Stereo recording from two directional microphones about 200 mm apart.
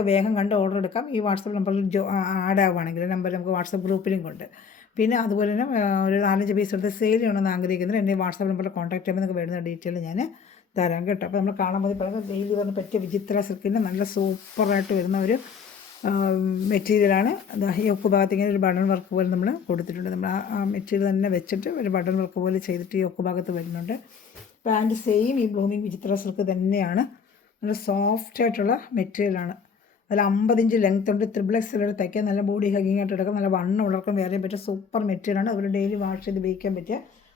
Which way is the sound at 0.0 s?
30° left (ahead or behind).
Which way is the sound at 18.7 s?
45° left (ahead or behind).